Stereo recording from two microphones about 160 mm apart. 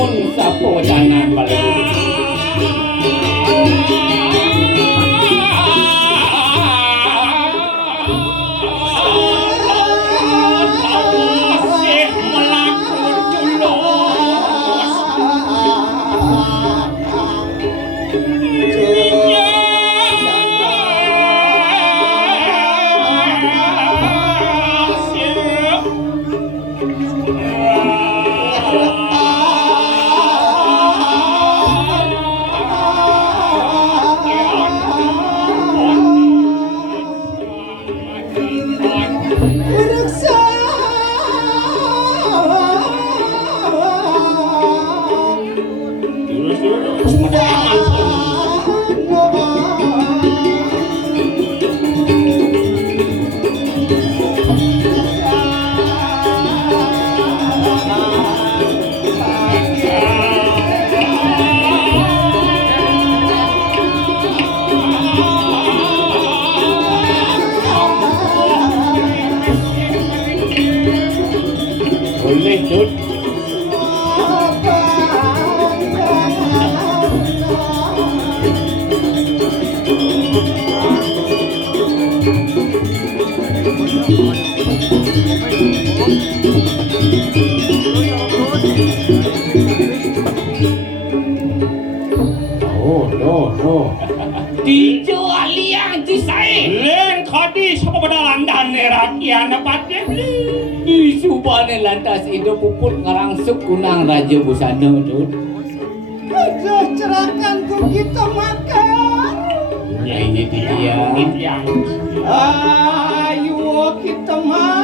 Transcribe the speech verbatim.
Sapo kanan balik. Oh no no ดีเจอเลี้ยงที่ใส่เล่นคอดีชอบมาดันดันเนรักยานะปัดเดบลีdi subane lantas Indo puput ngarang sekunang Raja Busana tuh. Ada cerakan ku kita makan. Ya ini dia. Ayo kita makan.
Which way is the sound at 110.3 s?
45° right (ahead or behind).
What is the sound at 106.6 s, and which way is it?
Music, 45° right (ahead or behind).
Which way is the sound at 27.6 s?
45° right (ahead or behind).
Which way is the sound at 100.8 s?
45° right (ahead or behind).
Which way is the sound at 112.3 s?
50° right (ahead or behind).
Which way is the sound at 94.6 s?
45° right (ahead or behind).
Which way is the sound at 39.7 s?
45° right (ahead or behind).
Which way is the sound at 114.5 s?
45° right (ahead or behind).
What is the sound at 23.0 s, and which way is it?
Music, 45° right (ahead or behind).